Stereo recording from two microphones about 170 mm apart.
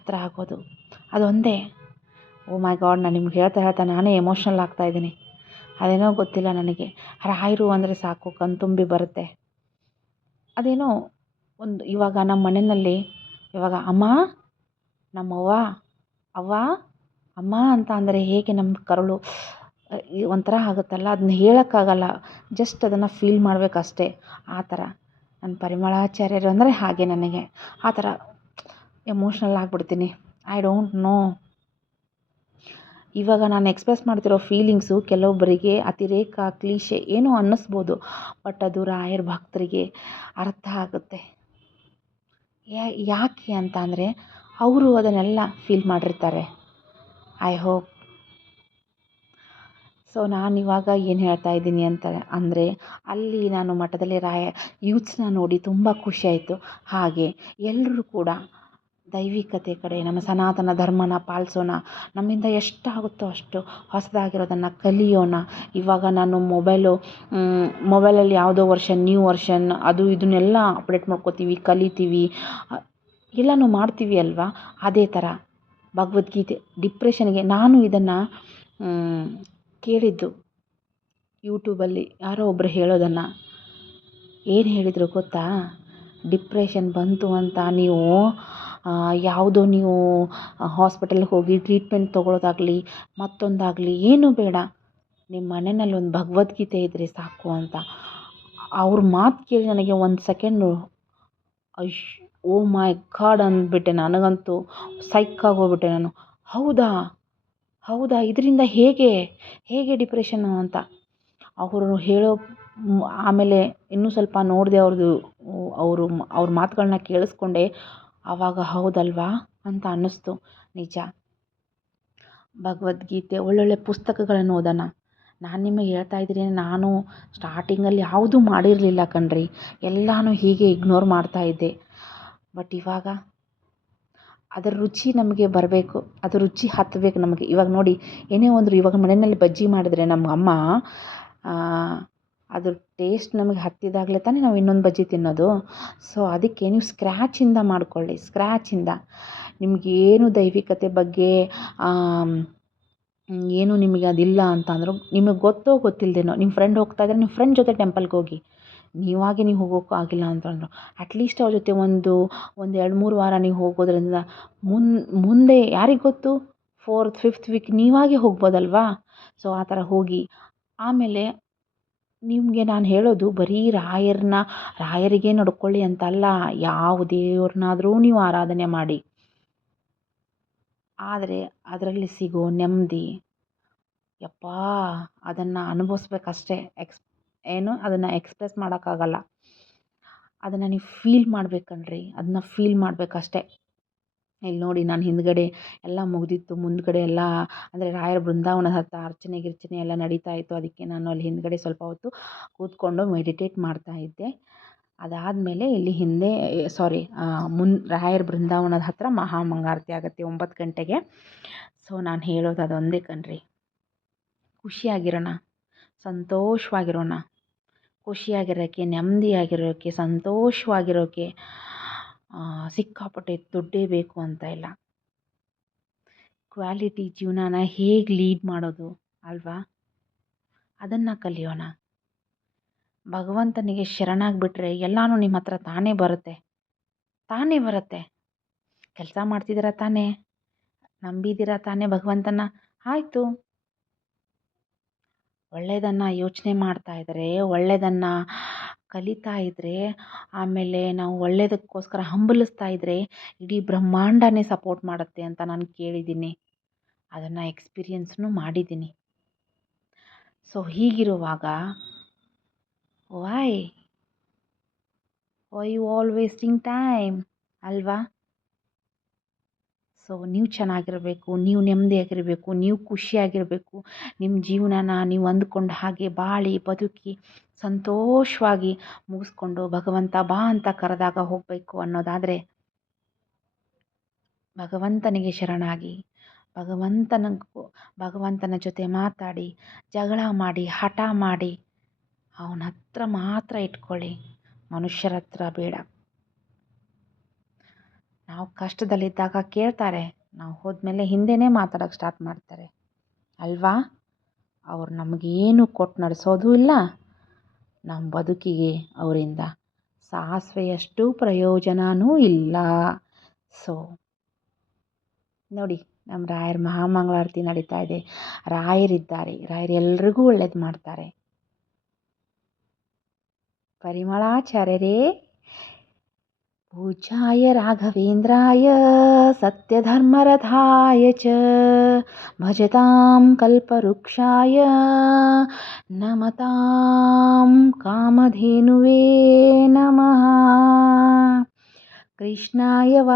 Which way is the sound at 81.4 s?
10° left (ahead or behind).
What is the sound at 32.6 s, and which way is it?
A woman's voice, 15° left (ahead or behind).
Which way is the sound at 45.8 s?
15° left (ahead or behind).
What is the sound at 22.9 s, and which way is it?
A woman's voice, 20° left (ahead or behind).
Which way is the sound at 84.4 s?
10° left (ahead or behind).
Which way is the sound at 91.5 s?
15° left (ahead or behind).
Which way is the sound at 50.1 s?
15° left (ahead or behind).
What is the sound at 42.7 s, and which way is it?
A woman's voice, 15° left (ahead or behind).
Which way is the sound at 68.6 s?
10° left (ahead or behind).